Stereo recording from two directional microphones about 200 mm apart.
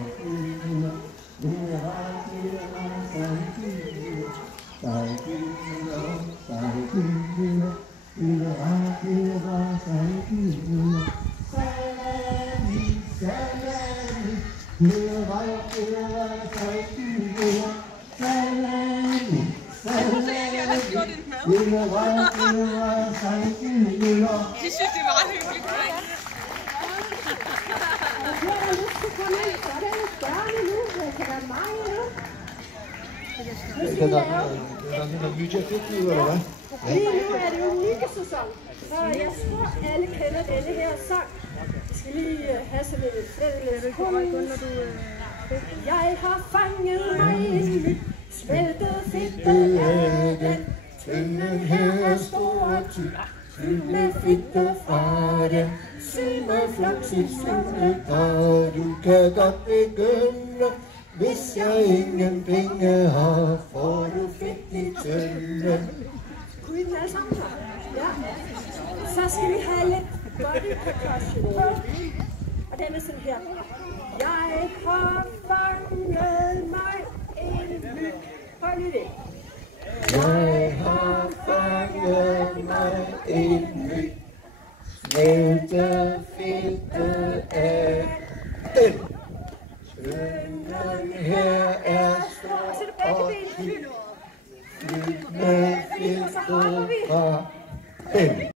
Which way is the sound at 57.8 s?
50° left (ahead or behind).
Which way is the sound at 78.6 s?
55° left (ahead or behind).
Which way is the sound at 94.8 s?
50° left (ahead or behind).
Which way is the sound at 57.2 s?
55° left (ahead or behind).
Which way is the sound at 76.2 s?
60° left (ahead or behind).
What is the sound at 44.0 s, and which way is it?
A capella, 50° left (ahead or behind).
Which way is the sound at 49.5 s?
45° left (ahead or behind).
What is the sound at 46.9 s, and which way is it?
A capella, 45° left (ahead or behind).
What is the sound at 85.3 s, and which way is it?
A capella, 50° left (ahead or behind).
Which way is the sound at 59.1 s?
50° left (ahead or behind).